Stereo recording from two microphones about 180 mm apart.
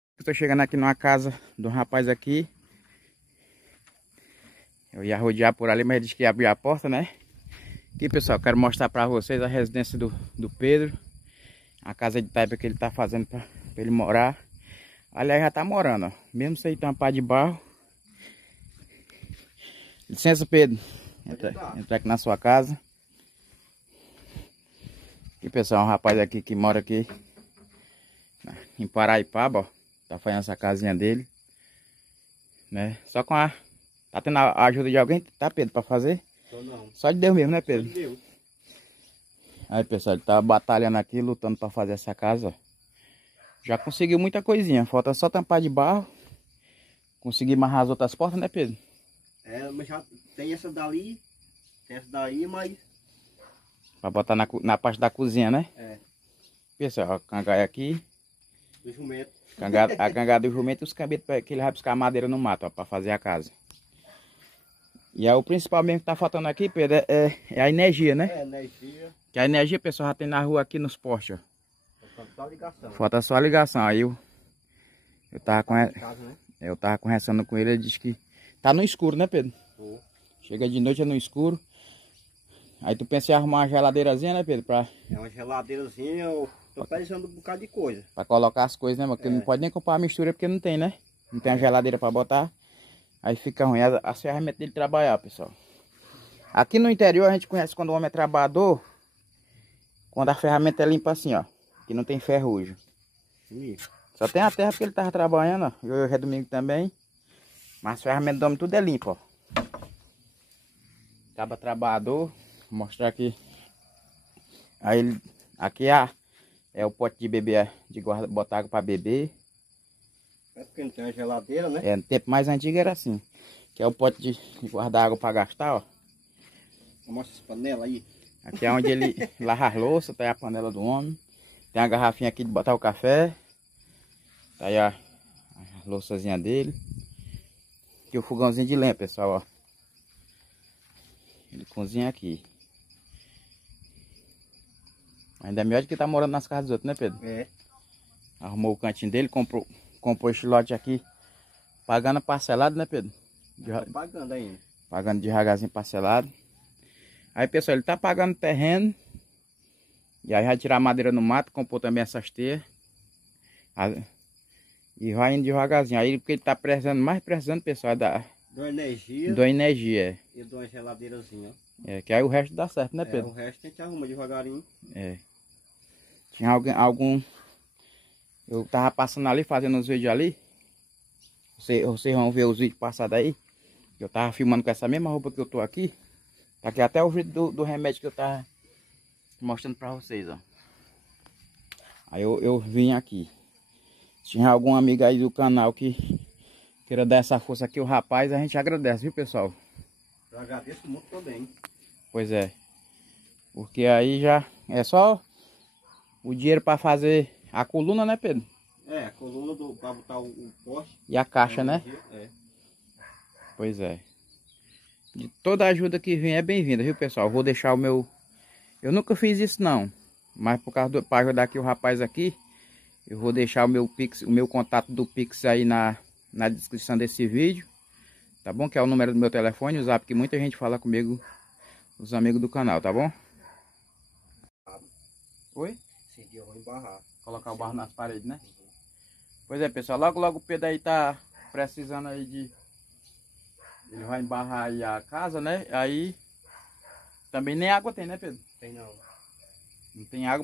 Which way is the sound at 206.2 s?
10° right (ahead or behind).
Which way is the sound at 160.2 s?
10° right (ahead or behind).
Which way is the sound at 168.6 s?
70° left (ahead or behind).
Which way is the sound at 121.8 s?
15° right (ahead or behind).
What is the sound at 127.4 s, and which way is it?
Speech, 65° right (ahead or behind).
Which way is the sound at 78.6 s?
30° right (ahead or behind).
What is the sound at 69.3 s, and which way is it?
Speech, centre (ahead or behind).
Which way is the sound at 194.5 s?
25° right (ahead or behind).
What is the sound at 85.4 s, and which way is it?
Speech, 50° right (ahead or behind).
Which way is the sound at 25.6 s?
20° right (ahead or behind).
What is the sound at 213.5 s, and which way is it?
Speech, centre (ahead or behind).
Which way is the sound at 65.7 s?
15° right (ahead or behind).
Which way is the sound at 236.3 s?
35° right (ahead or behind).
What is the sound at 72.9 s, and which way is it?
Speech, 15° right (ahead or behind).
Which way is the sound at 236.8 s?
20° right (ahead or behind).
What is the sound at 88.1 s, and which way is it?
A man's voice, 30° right (ahead or behind).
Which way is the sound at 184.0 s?
Centre (ahead or behind).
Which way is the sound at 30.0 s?
25° right (ahead or behind).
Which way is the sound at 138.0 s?
15° right (ahead or behind).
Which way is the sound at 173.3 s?
70° left (ahead or behind).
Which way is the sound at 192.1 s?
45° right (ahead or behind).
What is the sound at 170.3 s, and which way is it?
Speech, 75° left (ahead or behind).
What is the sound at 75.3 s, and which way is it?
Speech, 15° right (ahead or behind).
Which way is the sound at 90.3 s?
5° right (ahead or behind).